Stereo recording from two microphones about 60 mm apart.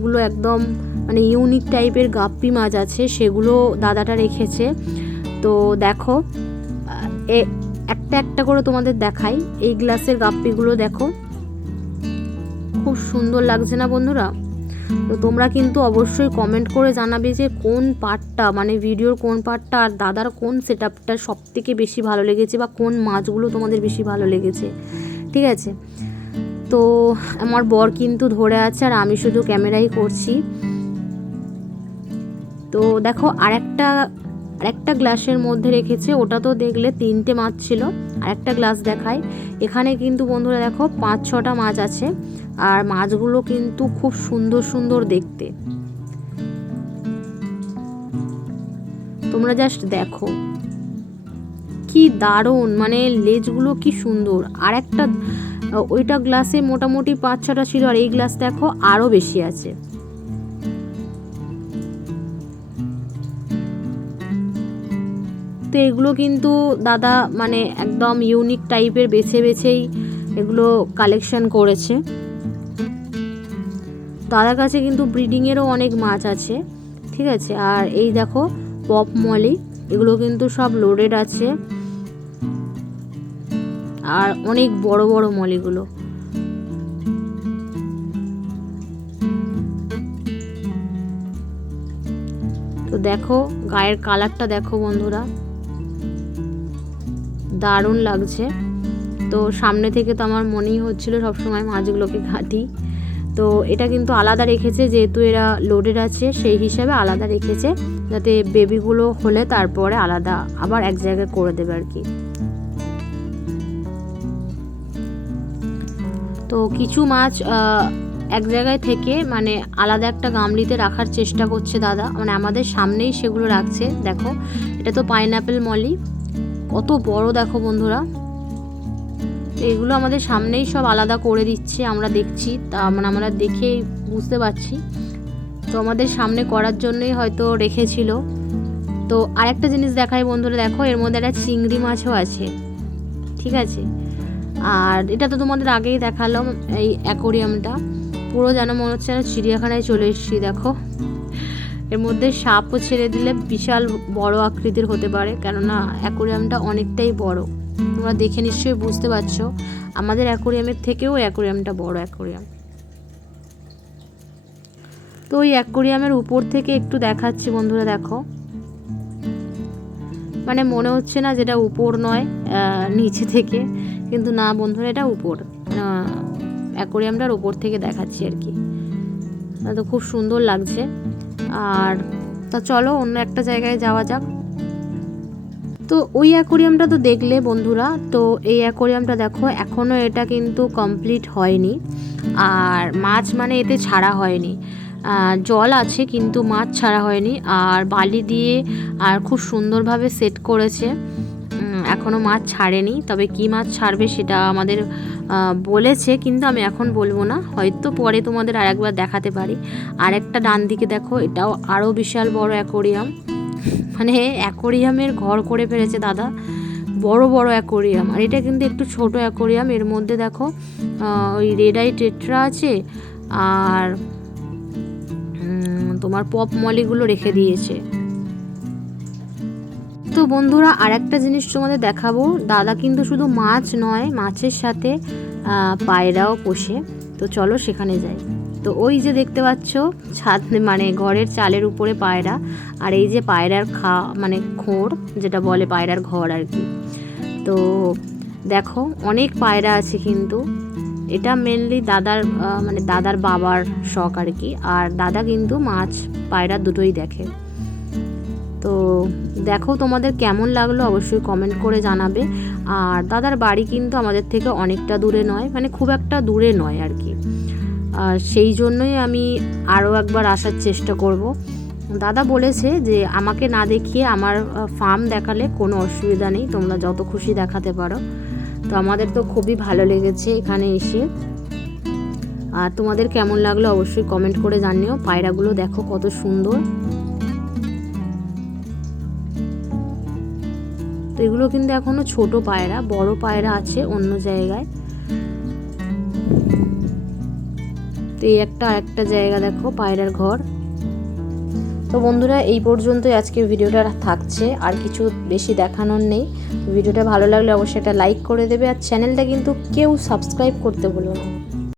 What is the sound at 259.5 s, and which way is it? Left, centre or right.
Speech, left.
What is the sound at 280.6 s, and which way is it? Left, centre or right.
Speech, left.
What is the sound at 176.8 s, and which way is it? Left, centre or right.
Speech, centre.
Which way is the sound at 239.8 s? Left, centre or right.
Left.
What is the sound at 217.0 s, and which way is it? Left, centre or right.
Speech, centre.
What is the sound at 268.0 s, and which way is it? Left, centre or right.
Speech, left.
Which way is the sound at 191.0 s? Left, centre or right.
Left.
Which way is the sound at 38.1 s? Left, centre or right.
Left.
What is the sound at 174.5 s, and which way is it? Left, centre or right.
Speech, left.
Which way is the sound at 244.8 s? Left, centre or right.
Left.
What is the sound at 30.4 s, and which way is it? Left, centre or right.
Music, centre.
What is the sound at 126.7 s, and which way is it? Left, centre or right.
A woman's voice, left.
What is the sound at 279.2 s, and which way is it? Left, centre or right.
Speech, left.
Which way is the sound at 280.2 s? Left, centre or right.
Left.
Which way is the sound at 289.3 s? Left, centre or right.
Centre.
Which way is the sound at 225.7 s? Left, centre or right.
Centre.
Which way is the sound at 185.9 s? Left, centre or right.
Left.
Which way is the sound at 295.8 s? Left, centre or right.
Centre.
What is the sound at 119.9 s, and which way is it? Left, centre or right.
A woman's voice, left.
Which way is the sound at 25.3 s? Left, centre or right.
Left.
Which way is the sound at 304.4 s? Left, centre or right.
Left.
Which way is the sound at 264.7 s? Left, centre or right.
Left.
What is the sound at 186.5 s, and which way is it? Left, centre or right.
Speech, left.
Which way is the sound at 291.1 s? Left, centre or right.
Left.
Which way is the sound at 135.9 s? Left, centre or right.
Left.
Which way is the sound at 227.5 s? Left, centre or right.
Left.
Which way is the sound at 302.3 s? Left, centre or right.
Left.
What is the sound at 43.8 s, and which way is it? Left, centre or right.
A woman's voice, left.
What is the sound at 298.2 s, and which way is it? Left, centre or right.
Speech, left.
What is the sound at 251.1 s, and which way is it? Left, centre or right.
Speech, left.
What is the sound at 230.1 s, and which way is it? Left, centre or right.
Speech, left.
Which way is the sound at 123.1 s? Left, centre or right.
Left.